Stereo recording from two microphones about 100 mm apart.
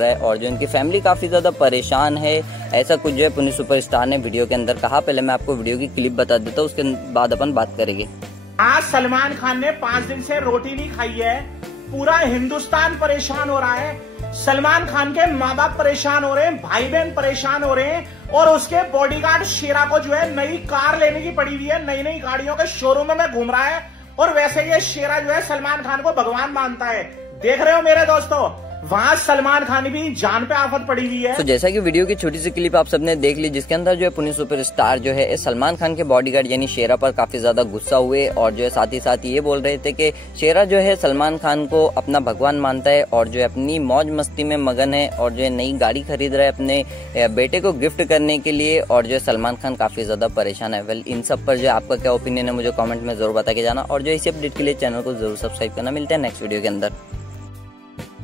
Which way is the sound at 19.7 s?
15° right (ahead or behind).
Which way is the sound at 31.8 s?
25° left (ahead or behind).